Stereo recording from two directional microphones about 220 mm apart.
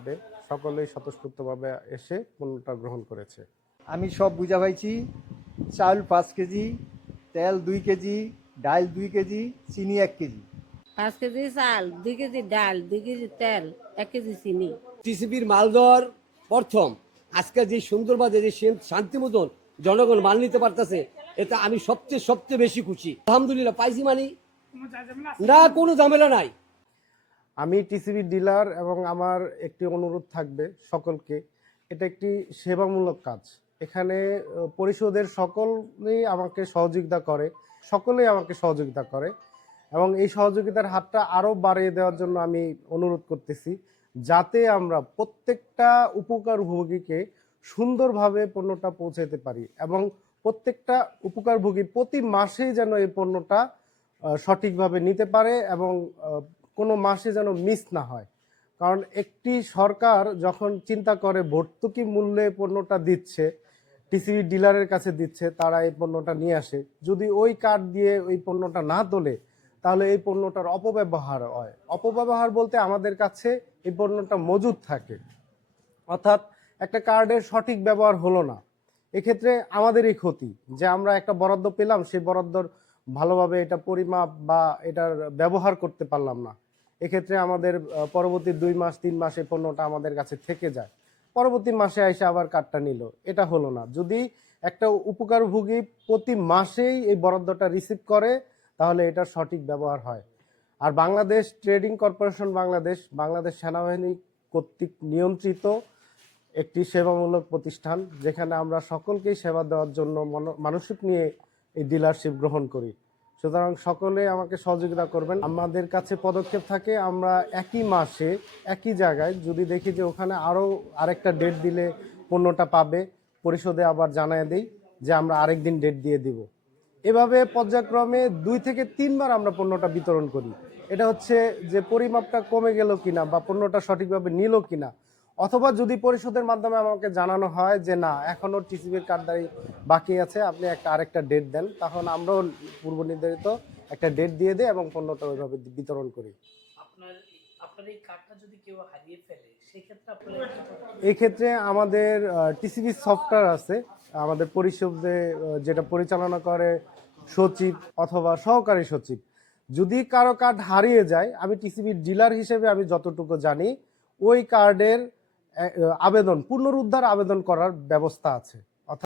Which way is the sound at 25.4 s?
25° right (ahead or behind).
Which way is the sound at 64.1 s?
20° left (ahead or behind).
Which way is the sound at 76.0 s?
15° left (ahead or behind).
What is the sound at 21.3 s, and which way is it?
Speech, 30° right (ahead or behind).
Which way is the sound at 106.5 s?
20° left (ahead or behind).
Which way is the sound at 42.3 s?
15° left (ahead or behind).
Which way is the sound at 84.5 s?
15° left (ahead or behind).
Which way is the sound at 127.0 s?
20° left (ahead or behind).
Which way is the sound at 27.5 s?
15° left (ahead or behind).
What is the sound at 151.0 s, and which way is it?
Speech, 15° left (ahead or behind).